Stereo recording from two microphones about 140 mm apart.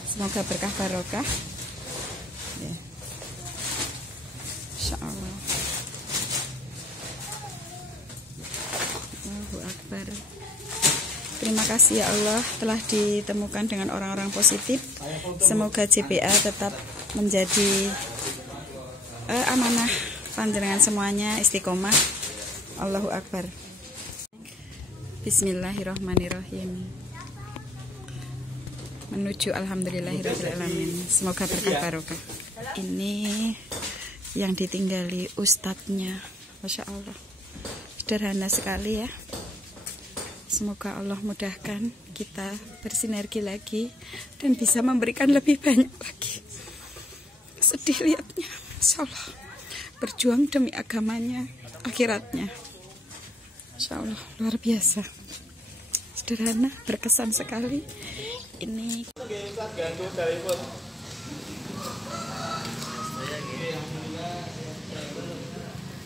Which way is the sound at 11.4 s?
Centre (ahead or behind).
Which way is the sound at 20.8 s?
10° right (ahead or behind).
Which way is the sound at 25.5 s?
5° right (ahead or behind).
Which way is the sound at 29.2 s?
Centre (ahead or behind).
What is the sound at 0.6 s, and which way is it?
Speech, 10° right (ahead or behind).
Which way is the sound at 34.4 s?
15° right (ahead or behind).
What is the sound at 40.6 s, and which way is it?
A woman's voice, centre (ahead or behind).